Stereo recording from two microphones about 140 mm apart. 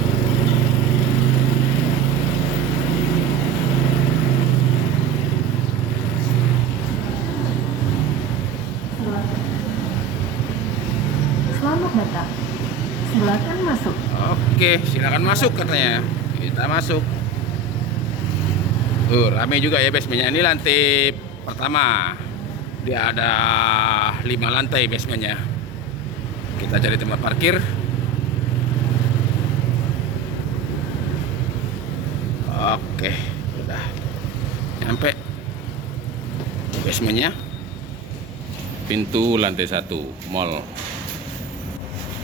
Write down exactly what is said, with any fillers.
Selamat datang. Silakan masuk. Oke, silakan masuk katanya. Kita masuk. Uh, rame juga ya basementnya. Ini lantai pertama. Dia ada lima lantai basementnya. Kita cari tempat parkir. Oke, udah nyampe basementnya. Pintu lantai satu mall.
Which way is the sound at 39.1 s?
30° right (ahead or behind).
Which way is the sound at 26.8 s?
40° left (ahead or behind).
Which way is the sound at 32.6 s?
35° left (ahead or behind).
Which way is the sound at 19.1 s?
25° left (ahead or behind).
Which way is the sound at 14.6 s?
40° left (ahead or behind).